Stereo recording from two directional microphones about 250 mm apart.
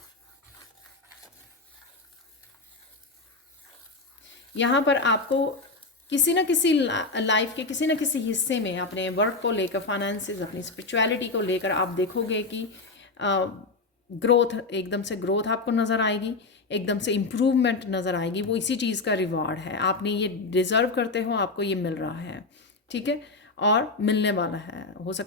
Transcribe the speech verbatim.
यहाँ पर आपको किसी न किसी लाइफ के किसी न किसी हिस्से में अपने वर्क को लेकर, फाइनेंसेस, अपनी स्पिरिचुअलिटी को लेकर आप देखोगे कि ग्रोथ, एकदम से ग्रोथ आपको नज़र आएगी, एकदम से इम्प्रूवमेंट नज़र आएगी। वो इसी चीज़ का रिवॉर्ड है, आपने ये डिज़र्व करते हो, आपको ये मिल रहा है, ठीक है, और मिलने वाला है। हो सकता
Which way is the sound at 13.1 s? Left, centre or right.
Left.